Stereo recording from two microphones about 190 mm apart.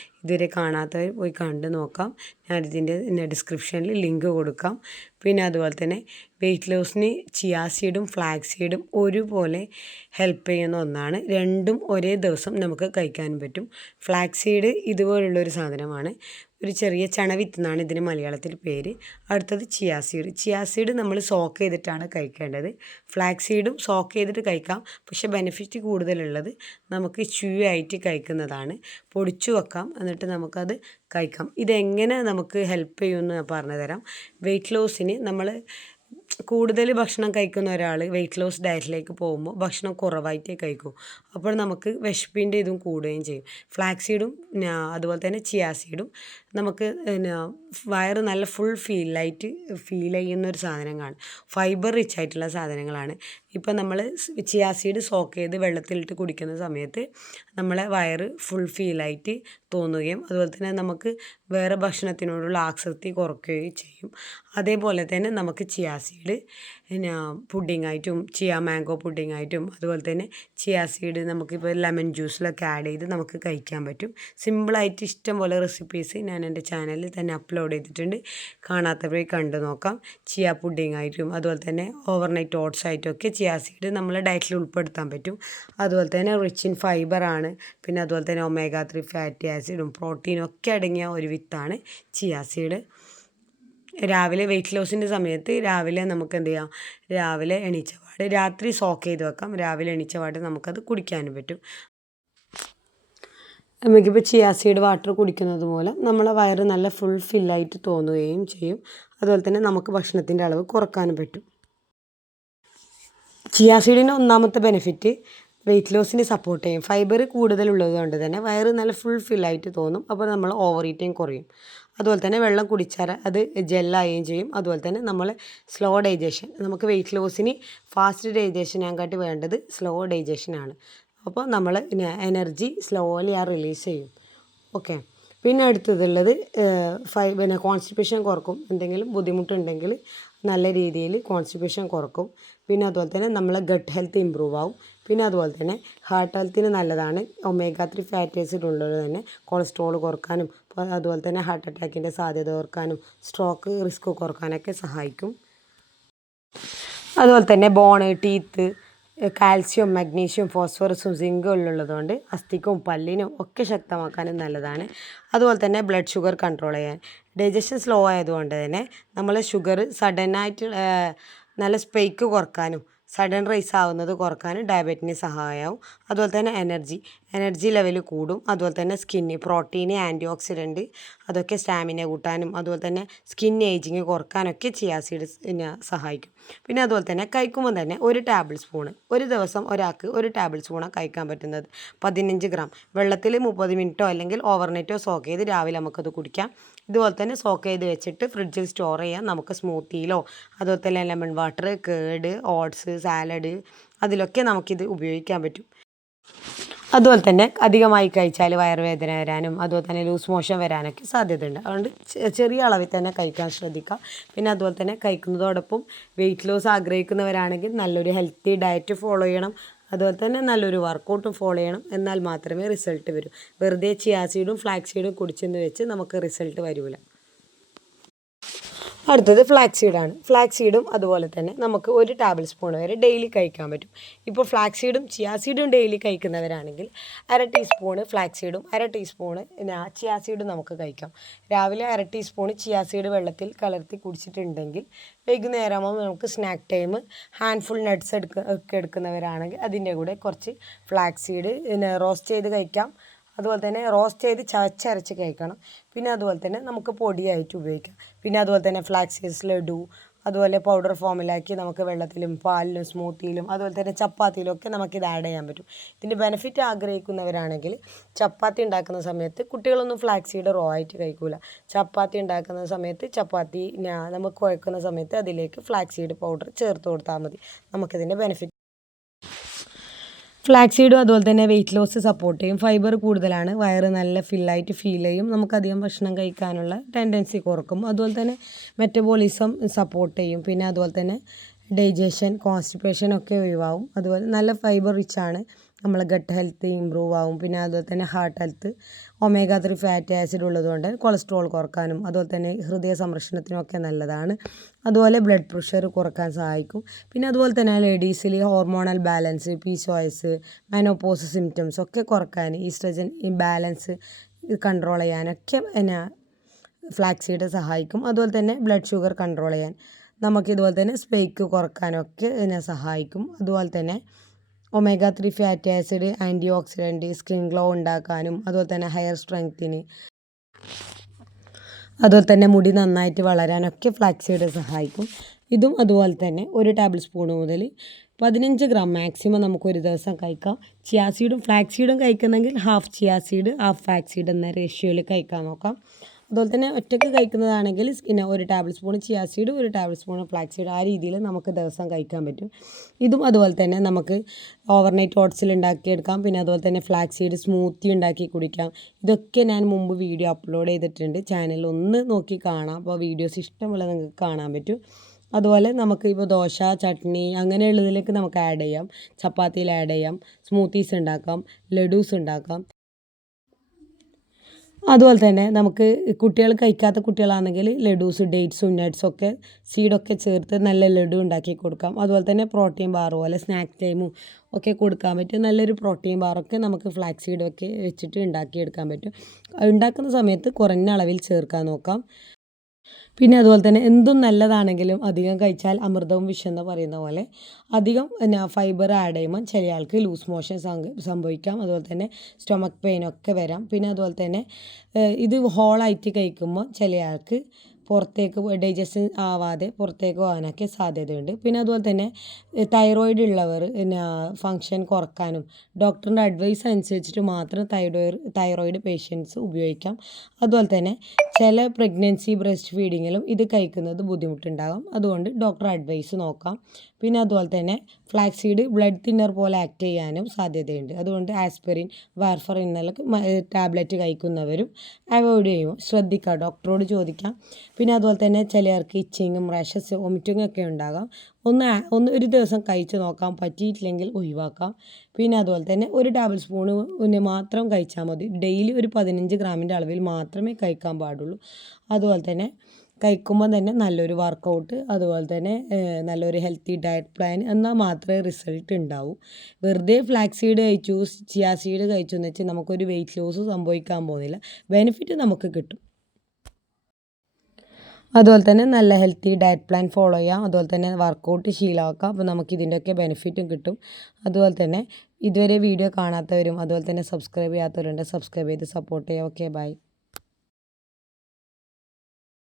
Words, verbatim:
ഇതുവരെ കാണാത്തവർ പോയി കണ്ട് നോക്കാം. ഞാനിതിൻ്റെ ഡിസ്ക്രിപ്ഷനിൽ ലിങ്ക് കൊടുക്കാം. പിന്നെ അതുപോലെ തന്നെ വെയിറ്റ് ലോസിന് ചിയാ സീഡും ഫ്ലാക്സ് സീഡും ഒരുപോലെ ഹെൽപ്പ് ചെയ്യുന്ന ഒന്നാണ്. രണ്ടും ഒരേ ദിവസം നമുക്ക് കഴിക്കാൻ പറ്റും. ഫ്ലാക്സ് സീഡ് ഇതുപോലുള്ളൊരു സാധനമാണ്. ഒരു ചെറിയ ചണവിത്ത് എന്നാണ് ഇതിന് മലയാളത്തിൽ പേര്. അടുത്തത് ചിയാ സീഡ്. ചിയാ സീഡ് നമ്മൾ സോക്ക് ചെയ്തിട്ടാണ് കഴിക്കേണ്ടത്. ഫ്ലാക്സ് സീഡും സോക്ക് ചെയ്തിട്ട് കഴിക്കാം. പക്ഷേ ബെനിഫിറ്റ് കൂടുതലുള്ളത് നമുക്ക് ച്യൂ ആയിട്ട് കഴിക്കുന്നതാണ്. പൊടിച്ചു വെക്കാം, എന്നിട്ട് നമുക്കത് കഴിക്കാം. ഇതെങ്ങനെ നമുക്ക് ഹെൽപ്പ് ചെയ്യുമെന്ന് ഞാൻ പറഞ്ഞു തരാം. വെയിറ്റ് ലോസിന് നമ്മൾ കൂടുതൽ ഭക്ഷണം കഴിക്കുന്ന ഒരാൾ വെയിറ്റ് ലോസ് ഡയറ്റിലേക്ക് പോകുമ്പോൾ ഭക്ഷണം കുറവായിട്ടേ കഴിക്കും. അപ്പോൾ നമുക്ക് വിശപ്പിൻ്റെ ഇതും കൂടുകയും ചെയ്യും. ഫ്ലാക്സ് സീഡും അതുപോലെ തന്നെ ചിയാ സീഡും നമുക്ക് വയറ് നല്ല ഫുൾ ഫീലായിട്ട് ഫീൽ ചെയ്യുന്ന ഒരു സാധനങ്ങളാണ്. ഫൈബർ റിച്ച് ആയിട്ടുള്ള സാധനങ്ങളാണ്. ഇപ്പം നമ്മൾ ചിയാ സീഡ് സോക്ക് ചെയ്ത് വെള്ളത്തിലിട്ട് കുടിക്കുന്ന സമയത്ത് നമ്മളെ വയറ് ഫുൾ ഫീലായിട്ട് തോന്നുകയും അതുപോലെ തന്നെ നമുക്ക് വേറെ ഭക്ഷണത്തിനോടുള്ള ആസക്തി കുറയ്ക്കുകയും ചെയ്യും. അതേപോലെ തന്നെ നമുക്ക് ചിയാ സീഡ് പിന്നെ പുഡിങ്ങായിട്ടും ചിയാ മാംഗോ പുഡിങ്ങായിട്ടും അതുപോലെ തന്നെ ചിയാ സീഡ് നമുക്കിപ്പോൾ ലെമൺ ജ്യൂസിലൊക്കെ ആഡ് ചെയ്ത് നമുക്ക് കഴിക്കാൻ പറ്റും. സിമ്പിളായിട്ട് ഇഷ്ടം പോലെ റെസിപ്പീസ് ഞാൻ എൻ്റെ ചാനലിൽ തന്നെ അപ്ലോഡ് ചെയ്തിട്ടുണ്ട്. കാണാത്തവരെ കണ്ടു നോക്കാം. ചിയാ പുഡിങ്ങായിട്ടും അതുപോലെ തന്നെ ഓവർനൈറ്റ് ഓട്സ് ആയിട്ടും ഒക്കെ ചിയാ സീഡ് നമ്മൾ ഡയറ്റിൽ ഉൾപ്പെടുത്താൻ പറ്റും. അതുപോലെ തന്നെ റിച്ച് ഇൻ ഫൈബറാണ്. പിന്നെ അതുപോലെ തന്നെ ഒമേഗ ത്രീ ഫാറ്റി ആസിഡും പ്രോട്ടീനും ഒക്കെ അടങ്ങിയ ഒരു വിത്താണ് ചിയാ സീഡ്. രാവിലെ വെയിറ്റ് ലോസിൻ്റെ സമയത്ത് രാവിലെ നമുക്ക് എന്ത് ചെയ്യാം, രാവിലെ എണീച്ചപാട് രാത്രി സോക്ക് ചെയ്ത് വെക്കാം. രാവിലെ എണീച്ചപാട് നമുക്കത് കുടിക്കാനും പറ്റും. നമുക്കിപ്പോൾ ചിയാ സീഡ് വാട്ടർ കുടിക്കുന്നത് മൂലം നമ്മളെ വയറ് നല്ല ഫുൾ ഫില്ലായിട്ട് തോന്നുകയും ചെയ്യും. അതുപോലെ തന്നെ നമുക്ക് ഭക്ഷണത്തിൻ്റെ അളവ് കുറക്കാനും പറ്റും. ചിയാ സീഡിൻ്റെ ഒന്നാമത്തെ ബെനിഫിറ്റ് വെയിറ്റ് ലോസിന് സപ്പോർട്ട് ചെയ്യും. ഫൈബർ കൂടുതലുള്ളത് കൊണ്ട് തന്നെ വയറ് നല്ല ഫുൾ ഫില്ലായിട്ട് തോന്നും. അപ്പോൾ നമ്മൾ ഓവർ ഈറ്റിങ് കുറയും. അതുപോലെ തന്നെ വെള്ളം കുടിച്ചാൽ അത് ജെല്ലാവുകയും ചെയ്യും. അതുപോലെ തന്നെ നമ്മൾ സ്ലോ ഡൈജഷൻ, നമുക്ക് വെയിറ്റ് ലോസിന് ഫാസ്റ്റ് ഡൈജഷനാകാട്ടി വേണ്ടത് സ്ലോ ഡൈജഷനാണ്. അപ്പോൾ നമ്മൾ എനർജി സ്ലോലി ആ റിലീസ് ചെയ്യും. ഓക്കെ, പിന്നെ അടുത്തതുള്ളത് ഫൈ പിന്നെ കോൺസ്റ്റിപ്പേഷൻ കുറക്കും. എന്തെങ്കിലും ബുദ്ധിമുട്ടുണ്ടെങ്കിൽ നല്ല രീതിയിൽ കോൺസ്റ്റിപ്പേഷൻ കുറക്കും. പിന്നെ അതുപോലെ തന്നെ നമ്മളെ ഗട്ട് ഹെൽത്ത് ഇമ്പ്രൂവ് ആവും. പിന്നെ അതുപോലെ തന്നെ ഹാർട്ട് ഹെൽത്തിന് നല്ലതാണ്. ഒമേഗ ത്രീ ഫാറ്റി ആസിഡ് ഉള്ളത് തന്നെ കൊളസ്ട്രോൾ കുറക്കാനും അതുപോലെ തന്നെ ഹാർട്ട് അറ്റാക്കിൻ്റെ സാധ്യത കുറക്കാനും സ്ട്രോക്ക് റിസ്ക് കുറക്കാനൊക്കെ സഹായിക്കും. അതുപോലെ തന്നെ ബോണ്, ടീത്ത്, കാൽസ്യം, മഗ്നീഷ്യം, ഫോസ്ഫറസും സിങ്കും ഉള്ളതുകൊണ്ട് അസ്ഥിക്കും പല്ലിനും ഒക്കെ ശക്തമാക്കാനും നല്ലതാണ്. അതുപോലെ തന്നെ ബ്ലഡ് ഷുഗർ കൺട്രോൾ ചെയ്യാൻ. ഡൈജഷൻ സ്ലോ ആയതുകൊണ്ട് തന്നെ നമ്മൾ ഷുഗർ സഡനായിട്ട് നല്ല സ്പൈക്ക് കുറക്കാനും സഡൻ റൈസ് ആവുന്നത് കുറക്കാനും ഡയബറ്റിന് സഹായമാവും. അതുപോലെ തന്നെ എനർജി എനർജി ലെവൽ കൂടും. അതുപോലെ തന്നെ സ്കിന്ന്, പ്രോട്ടീന്, ആൻറ്റി ഓക്സിഡൻറ്റ് അതൊക്കെ സ്റ്റാമിന കൂട്ടാനും അതുപോലെ തന്നെ സ്കിൻ ഏജിങ് കുറക്കാനൊക്കെ ചിയാ സീഡ് പിന്നെ സഹായിക്കും. പിന്നെ അതുപോലെ തന്നെ കഴിക്കുമ്പോൾ തന്നെ ഒരു ടേബിൾ സ്പൂണ് ഒരു ദിവസം ഒരാൾക്ക് ഒരു ടേബിൾ സ്പൂണാണ് കഴിക്കാൻ പറ്റുന്നത്. പതിനഞ്ച് ഗ്രാം വെള്ളത്തിൽ മുപ്പത് മിനിറ്റോ അല്ലെങ്കിൽ ഓവർനൈറ്റോ സോക്ക് ചെയ്ത് രാവിലെ നമുക്കത് കുടിക്കാം. ഇതുപോലെ തന്നെ സോക്ക് ചെയ്ത് വെച്ചിട്ട് ഫ്രിഡ്ജിൽ സ്റ്റോർ ചെയ്യാം. നമുക്ക് സ്മൂത്തിയിലോ അതുപോലെ തന്നെ ലെമൺ വാട്ടർ, കേട്, ഓട്സ്, സാലഡ് അതിലൊക്കെ നമുക്കിത് ഉപയോഗിക്കാൻ പറ്റും. അതുപോലെ തന്നെ അധികമായി കഴിച്ചാൽ വയറുവേദന വരാനും അതുപോലെ തന്നെ ലൂസ് മോഷൻ വരാനൊക്കെ സാധ്യതയുണ്ട്. അതുകൊണ്ട് ചെറിയ അളവിൽ തന്നെ കഴിക്കാൻ ശ്രദ്ധിക്കാം. പിന്നെ അതുപോലെ തന്നെ കഴിക്കുന്നതോടൊപ്പം വെയിറ്റ് ലോസ് ആഗ്രഹിക്കുന്നവരാണെങ്കിൽ നല്ലൊരു ഹെൽത്തി ഡയറ്റ് ഫോളോ ചെയ്യണം. അതുപോലെ തന്നെ നല്ലൊരു വർക്കൗട്ടും ഫോളോ ചെയ്യണം. എന്നാൽ മാത്രമേ റിസൾട്ട് വരൂ. വെറുതെ ചിയാ സീഡും ഫ്ലാക്സ് സീഡും കുടിച്ചെന്ന് വെച്ച് നമുക്ക് റിസൾട്ട് വരില്ല. അടുത്തത് ഫ്ലാക്സ് സീഡാണ്. ഫ്ലാക്സ് സീഡും അതുപോലെ തന്നെ നമുക്ക് ഒരു ടേബിൾ സ്പൂൺ വരെ ഡെയിലി കഴിക്കാൻ പറ്റും. ഇപ്പോൾ ഫ്ലാക്സ് സീഡും ചിയാ സീഡും ഡെയിലി കഴിക്കുന്നവരാണെങ്കിൽ അര ടീസ്പൂണ് ഫ്ലാക്സ് സീഡും അര ടീസ്പൂണ് ചിയാ സീഡും നമുക്ക് കഴിക്കാം. രാവിലെ അര ടീസ്പൂണ് ചിയാ സീഡ് വെള്ളത്തിൽ കലർത്തി കുടിച്ചിട്ടുണ്ടെങ്കിൽ വൈകുന്നേരമാകുമ്പോൾ നമുക്ക് സ്നാക്ക് ടൈം ഹാൻഡ്ഫുൾ നട്ട്സ് എടുക്ക ഒക്കെ എടുക്കുന്നവരാണെങ്കിൽ അതിൻ്റെ കൂടെ കുറച്ച് ഫ്ലാക്സ് സീഡ് പിന്നെ റോസ്റ്റ് ചെയ്ത് കഴിക്കാം. അതുപോലെ തന്നെ റോസ്റ്റ് ചെയ്ത് ചവച്ചരച്ച് കഴിക്കണം. പിന്നെ അതുപോലെ തന്നെ നമുക്ക് പൊടിയായിട്ട് ഉപയോഗിക്കാം. പിന്നെ അതുപോലെ തന്നെ ഫ്ലാക്സ് സീഡ്സ് ലഡു, അതുപോലെ പൗഡർ ഫോമിലാക്കി നമുക്ക് വെള്ളത്തിലും പാലിലും സ്മൂത്തിയിലും അതുപോലെ തന്നെ ചപ്പാത്തിയിലും ഒക്കെ നമുക്കിത് ആഡ് ചെയ്യാൻ പറ്റും. ഇതിൻ്റെ ബെനിഫിറ്റ് ആഗ്രഹിക്കുന്നവരാണെങ്കിൽ ചപ്പാത്തി ഉണ്ടാക്കുന്ന സമയത്ത് കുട്ടികളൊന്നും ഫ്ലാക്സ് സീഡ് റോ ആയിട്ട് കഴിക്കില്ല. ചപ്പാത്തി ഉണ്ടാക്കുന്ന സമയത്ത് ചപ്പാത്തി നമുക്ക് കുഴക്കുന്ന സമയത്ത് അതിലേക്ക് ഫ്ലാക്സ് സീഡ് പൗഡർ ചേർത്ത് കൊടുത്താൽ മതി. നമുക്കിതിൻ്റെ ബെനിഫിറ്റ് ഫ്ലാക്സ് സീഡും അതുപോലെ തന്നെ വെയിറ്റ് ലോസ് സപ്പോർട്ട് ചെയ്യും. ഫൈബർ കൂടുതലാണ്, വയറ് നല്ല ഫില്ലായിട്ട് ഫീൽ ചെയ്യും, നമുക്കധികം ഭക്ഷണം കഴിക്കാനുള്ള ടെൻഡൻസി കുറക്കും. അതുപോലെ തന്നെ മെറ്റബോളിസം സപ്പോർട്ട് ചെയ്യും. പിന്നെ അതുപോലെ തന്നെ ഡൈജഷൻ, കോൺസ്റ്റിപ്പേഷൻ ഒക്കെ ഒഴിവാകും. അതുപോലെ നല്ല ഫൈബർ റിച്ച് ആണ്, നമ്മളെ ഗട്ട് ഹെൽത്ത് ഇമ്പ്രൂവ് ആവും. പിന്നെ അതുപോലെ തന്നെ heart health, omega three fatty acid ഉള്ളതുകൊണ്ട് കൊളസ്ട്രോൾ കുറക്കാനും അതുപോലെ തന്നെ ഹൃദയ സംരക്ഷണത്തിനൊക്കെ നല്ലതാണ്. അതുപോലെ ബ്ലഡ് പ്രഷർ കുറക്കാൻ സഹായിക്കും. പിന്നെ അതുപോലെ തന്നെ ലേഡീസിൽ hormonal balance, P C O S, menopause symptoms ഒക്കെ കുറക്കാൻ, ഈസ്ട്രജൻ ബാലൻസ് കൺട്രോൾ ചെയ്യാനൊക്കെ എന്നാ ഫ്ലാക്സ് സീഡ് സഹായിക്കും. അതുപോലെ തന്നെ ബ്ലഡ് ഷുഗർ കൺട്രോൾ ചെയ്യാൻ, നമുക്കിതുപോലെ തന്നെ സ്പൈക്ക് കുറക്കാനൊക്കെ എന്നെ സഹായിക്കും. അതുപോലെ തന്നെ omega three fatty acid, anti oxidant, skin glow ഉണ്ടാക്കാനും അതുപോലെ തന്നെ ഹെയർ സ്ട്രെങ്ത്തിന്, അതുപോലെ തന്നെ മുടി നന്നായിട്ട് വളരാനൊക്കെ ഫ്ലാക്സ് സീഡ് സഹായിക്കും. ഇതും അതുപോലെ തന്നെ ഒരു ടേബിൾ സ്പൂൺ മുതൽ പതിനഞ്ച് ഗ്രാം മാക്സിമം നമുക്കൊരു ദിവസം കഴിക്കാം. Chia സീഡും flax സീഡും കഴിക്കുന്നെങ്കിൽ half chia seed half flax seed എന്ന റേഷ്യോയിൽ കഴിക്കാൻ നോക്കാം. അതുപോലെ തന്നെ ഒറ്റയ്ക്ക് കഴിക്കുന്നതാണെങ്കിൽ പിന്നെ ഒരു ടേബിൾ സ്പൂൺ ചിയാ സീഡ് ഒരു ടേബിൾ സ്പൂൺ ഫ്ലാക്സ് സീഡ് ആ രീതിയിൽ നമുക്ക് ദിവസം കഴിക്കാൻ പറ്റും. ഇതും അതുപോലെ തന്നെ നമുക്ക് ഓവർനൈറ്റ് ഓട്സിൽ ഉണ്ടാക്കിയെടുക്കാം. പിന്നെ അതുപോലെ തന്നെ ഫ്ലാക്സ് സീഡ് സ്മൂത്തി ഉണ്ടാക്കി കുടിക്കാം. ഇതൊക്കെ ഞാൻ മുമ്പ് വീഡിയോ അപ്ലോഡ് ചെയ്തിട്ടുണ്ട്, ചാനലിൽ ഒന്ന് നോക്കി കാണാം. അപ്പോൾ വീഡിയോസ് ഇഷ്ടമുള്ള നിങ്ങൾക്ക് കാണാൻ പറ്റും. അതുപോലെ നമുക്ക് ഇപ്പോൾ ദോശ, ചട്നി അങ്ങനെയുള്ളതിലേക്ക് നമുക്ക് ആഡ് ചെയ്യാം. ചപ്പാത്തിയിൽ ആഡ് ചെയ്യാം, സ്മൂത്തീസ് ഉണ്ടാക്കാം, ലഡൂസ് ഉണ്ടാക്കാം. അതുപോലെ തന്നെ നമുക്ക് കുട്ടികൾ കഴിക്കാത്ത കുട്ടികളാണെങ്കിൽ ലഡൂസ്, ഡേറ്റ്സും നട്ട്സൊക്കെ സീഡൊക്കെ ചേർത്ത് നല്ല ലഡു ഉണ്ടാക്കി കൊടുക്കാം. അതുപോലെ തന്നെ പ്രോട്ടീൻ ബാർ പോലെ സ്നാക്ക് ടൈമും ഒക്കെ കൊടുക്കാൻ പറ്റും. നല്ലൊരു പ്രോട്ടീൻ ബാറൊക്കെ നമുക്ക് ഫ്ലാക്സ് സീഡൊക്കെ വെച്ചിട്ട് ഉണ്ടാക്കിയെടുക്കാൻ പറ്റും. ഉണ്ടാക്കുന്ന സമയത്ത് കുറഞ്ഞ അളവിൽ ചേർക്കാൻ നോക്കാം. പിന്നെ അതുപോലെ തന്നെ എന്തും നല്ലതാണെങ്കിലും അധികം കഴിച്ചാൽ അമൃതവും വിഷം എന്ന് പറയുന്ന പോലെ അധികം പിന്നെ ഫൈബർ ആഡ് ചെയ്യുമ്പോൾ ചില ആൾക്ക് ലൂസ് മോഷൻ സംഭവിക്കാം. അതുപോലെ തന്നെ സ്റ്റൊമക്ക് പെയിനൊക്കെ വരാം. പിന്നെ അതുപോലെ തന്നെ ഇത് ഹോളായിട്ട് കഴിക്കുമ്പോൾ ചില ആൾക്ക് പുറത്തേക്ക് ഡൈജഷൻ ആവാതെ പുറത്തേക്ക് പോകാനൊക്കെ സാധ്യതയുണ്ട്. പിന്നെ അതുപോലെ തന്നെ തൈറോയിഡ് ഉള്ളവർ പിന്നെ ഫങ്ഷൻ കുറക്കാനും ഡോക്ടറിൻ്റെ അഡ്വൈസ് അനുസരിച്ചിട്ട് മാത്രം തൈറോയിഡ് തൈറോയിഡ് പേഷ്യൻസ് ഉപയോഗിക്കാം. അതുപോലെ തന്നെ ചില പ്രഗ്നൻസി ബ്രസ്റ്റ് ഫീഡിങ്ങിലും ഇത് കഴിക്കുന്നത് ബുദ്ധിമുട്ടുണ്ടാകും. അതുകൊണ്ട് ഡോക്ടർ അഡ്വൈസ് നോക്കാം. പിന്നെ അതുപോലെ തന്നെ ഫ്ലാക്സ് സീഡ് ബ്ലഡ് തിന്നർ പോലെ ആക്ട് ചെയ്യാനും സാധ്യതയുണ്ട്. അതുകൊണ്ട് ആസ്പിരിൻ, വാർഫറിൻ എന്നൊക്കെ ടാബ്ലറ്റ് കഴിക്കുന്നവരും അവോയ്ഡ് ചെയ്യുമോ ശ്രദ്ധിക്കുക, ഡോക്ടറോട് ചോദിക്കാം. പിന്നെ അതുപോലെ തന്നെ ചിലർക്ക് ഇച്ചിങ്ങും റാഷസ് വോമിറ്റിങ്ങും ഒക്കെ ഉണ്ടാകാം. ഒന്ന് ഒന്ന് ഒരു ദിവസം കഴിച്ച് നോക്കാം, പറ്റിയിട്ടില്ലെങ്കിൽ ഒഴിവാക്കാം. പിന്നെ അതുപോലെ തന്നെ ഒരു ടേബിൾ സ്പൂണ് മാത്രം കഴിച്ചാൽ മതി. ഡെയിലി ഒരു പതിനഞ്ച് ഗ്രാമിൻ്റെ അളവിൽ മാത്രമേ കഴിക്കാൻ പാടുള്ളൂ. അതുപോലെ തന്നെ കഴിക്കുമ്പോൾ തന്നെ നല്ലൊരു വർക്കൗട്ട്, അതുപോലെ തന്നെ നല്ലൊരു ഹെൽത്തി ഡയറ്റ് പ്ലാൻ എന്നാൽ മാത്രമേ റിസൾട്ട് ഉണ്ടാവൂ. വെറുതെ ഫ്ലാക്സ് സീഡ് കഴിച്ചു, ചിയാ സീഡ് കഴിച്ചു എന്ന് വെച്ചാൽ നമുക്കൊരു വെയിറ്റ് ലോസ് സംഭവിക്കാൻ പോകുന്നില്ല. ബെനിഫിറ്റ് നമുക്ക് കിട്ടും. അതുപോലെ തന്നെ നല്ല ഹെൽത്തി ഡയറ്റ് പ്ലാൻ ഫോളോ ചെയ്യാം. അതുപോലെ തന്നെ വർക്കൗട്ട് ശീലമാക്കാം. അപ്പോൾ നമുക്ക് ഇതിൻ്റെയൊക്കെ ബെനിഫിറ്റും കിട്ടും. അതുപോലെ തന്നെ ഇതുവരെ വീഡിയോ കാണാത്തവരും അതുപോലെ തന്നെ സബ്സ്ക്രൈബ് ചെയ്യാത്തവരുണ്ട്, സബ്സ്ക്രൈബ് ചെയ്ത് സപ്പോർട്ട് ചെയ്യാം. Okay, by.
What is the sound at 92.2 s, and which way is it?
Speech, 10° right (ahead or behind).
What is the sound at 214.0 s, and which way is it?
Speech, 5° right (ahead or behind).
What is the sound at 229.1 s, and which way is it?
Speech, 25° right (ahead or behind).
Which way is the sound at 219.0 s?
10° right (ahead or behind).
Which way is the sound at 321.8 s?
20° right (ahead or behind).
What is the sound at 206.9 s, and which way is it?
Speech, 10° left (ahead or behind).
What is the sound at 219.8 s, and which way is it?
Speech, 15° left (ahead or behind).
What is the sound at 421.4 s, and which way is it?
A woman's voice, 30° right (ahead or behind).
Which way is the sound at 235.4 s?
15° left (ahead or behind).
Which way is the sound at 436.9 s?
30° right (ahead or behind).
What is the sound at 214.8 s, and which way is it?
Speech, 10° left (ahead or behind).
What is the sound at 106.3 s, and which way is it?
Speech, 35° left (ahead or behind).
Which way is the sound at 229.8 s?
25° right (ahead or behind).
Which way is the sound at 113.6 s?
25° left (ahead or behind).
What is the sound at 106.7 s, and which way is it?
Speech, 15° left (ahead or behind).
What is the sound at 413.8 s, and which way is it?
A woman's voice, 30° right (ahead or behind).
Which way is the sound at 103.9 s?
10° left (ahead or behind).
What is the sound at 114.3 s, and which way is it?
Speech, 15° left (ahead or behind).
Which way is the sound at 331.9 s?
15° right (ahead or behind).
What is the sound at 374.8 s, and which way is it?
A woman's voice, 20° right (ahead or behind).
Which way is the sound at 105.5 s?
35° left (ahead or behind).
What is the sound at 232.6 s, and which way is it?
Speech, 10° left (ahead or behind).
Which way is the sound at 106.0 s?
20° left (ahead or behind).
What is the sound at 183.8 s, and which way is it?
Speech, centre (ahead or behind).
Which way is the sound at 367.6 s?
25° right (ahead or behind).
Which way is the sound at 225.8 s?
5° left (ahead or behind).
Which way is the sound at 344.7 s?
35° right (ahead or behind).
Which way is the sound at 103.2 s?
Centre (ahead or behind).